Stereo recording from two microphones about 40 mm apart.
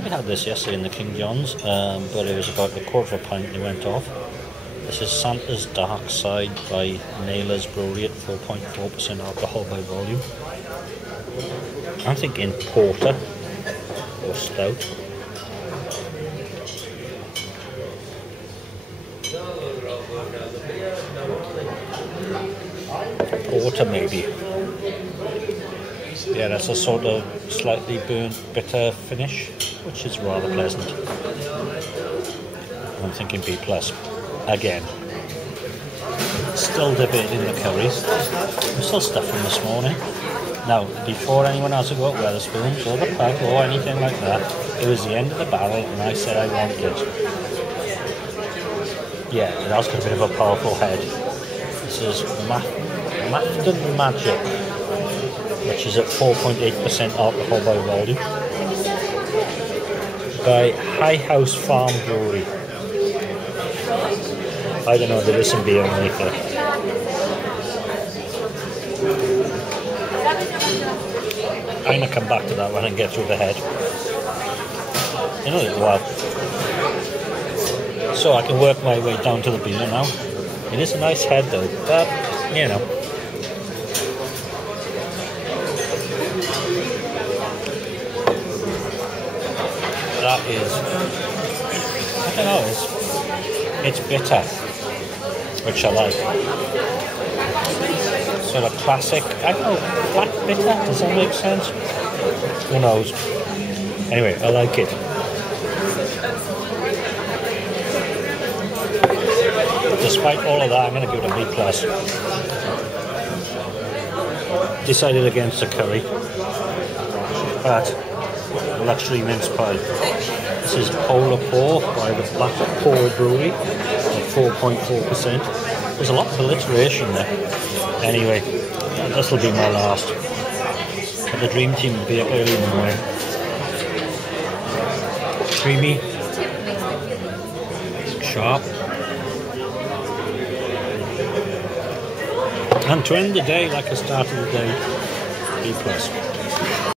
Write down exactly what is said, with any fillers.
We had this yesterday in the King John's, um, but it was about a quarter of a pint and it went off. This is Santa's Dark Side by Naylor's Brewery at four point four percent alcohol by volume. I'm thinking porter or stout. Porter maybe. Yeah, that's a sort of slightly burnt, bitter finish, which is rather pleasant. I'm thinking B plus again. Still debating the curries. I'm still stuffing this morning. Now, before anyone else had got Wetherspoons or the pub or anything like that, it was the end of the barrel and I said I wanted it. Yeah, that's got a bit of a powerful head. This is Ma Mafton Magic, which is at four point eight percent alcohol by volume, by High House Farm Brewery. I don't know, there is some beer underneath there. I'm going to come back to that one and get through the head in a little while. So I can work my way down to the beer now. It is a nice head though, but you know. That is, I don't know, it's, it's bitter, which I like. Sort of classic, I don't know, black bitter, does that make sense? Who knows? Anyway, I like it. Despite all of that, I'm going to give it a B plus. Decided against the curry, but luxury mince pie. This is Polar Pour by the Black Pour Brewery at four point four percent. There's a lot of alliteration there. Anyway, this will be my last. But the Dream Team will be up early in the morning. Creamy, sharp, and to end the day like I started the day, B plus.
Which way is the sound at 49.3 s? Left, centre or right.
Centre.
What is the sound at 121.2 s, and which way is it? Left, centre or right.
Speech, centre.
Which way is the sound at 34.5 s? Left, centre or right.
Left.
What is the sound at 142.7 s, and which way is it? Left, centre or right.
Speech, centre.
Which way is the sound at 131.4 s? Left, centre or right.
Centre.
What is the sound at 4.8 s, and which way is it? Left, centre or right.
A man's voice, left.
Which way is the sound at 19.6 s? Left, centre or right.
Centre.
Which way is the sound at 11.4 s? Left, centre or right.
Centre.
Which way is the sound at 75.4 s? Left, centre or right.
Centre.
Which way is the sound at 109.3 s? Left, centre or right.
Centre.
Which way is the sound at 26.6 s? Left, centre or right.
Left.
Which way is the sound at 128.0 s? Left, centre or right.
Centre.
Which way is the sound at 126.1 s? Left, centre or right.
Centre.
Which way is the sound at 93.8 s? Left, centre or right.
Centre.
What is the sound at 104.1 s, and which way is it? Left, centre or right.
Speech, centre.